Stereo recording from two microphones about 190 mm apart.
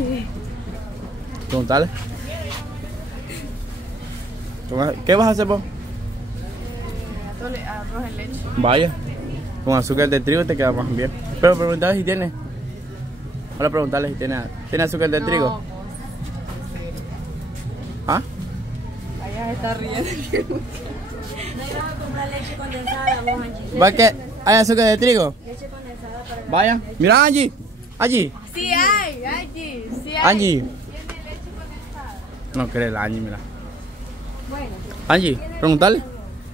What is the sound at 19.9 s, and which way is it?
Speech, 25° right (ahead or behind).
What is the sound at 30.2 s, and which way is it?
A man's voice, 15° right (ahead or behind).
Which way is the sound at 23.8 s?
15° right (ahead or behind).